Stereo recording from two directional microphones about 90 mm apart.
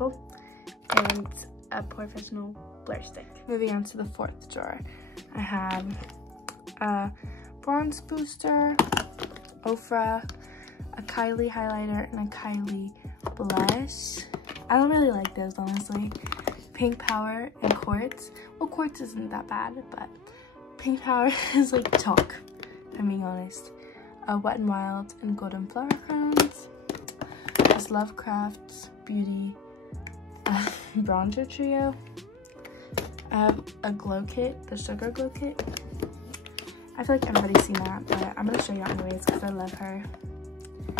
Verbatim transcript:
and a professional blur stick. Moving on to the fourth drawer, I have a bronze booster, Ofra, a Kylie highlighter, and a Kylie blush. I don't really like those, honestly. Pink Power and Quartz. Well, Quartz isn't that bad, but Pink Power is like chalk, if I'm being honest. A Wet n Wild and Golden Flower Crowns. This Lovecraft Beauty uh, bronzer trio. I have a glow kit, the Sugar Glow Kit. I feel like everybody's seen that, but I'm gonna show you anyways because I love her.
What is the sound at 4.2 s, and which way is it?
A woman's voice, 35° left (ahead or behind).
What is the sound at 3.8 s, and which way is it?
Speech, 60° left (ahead or behind).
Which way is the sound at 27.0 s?
80° left.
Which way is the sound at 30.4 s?
90° left.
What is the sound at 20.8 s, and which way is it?
A woman's voice, 40° left (ahead or behind).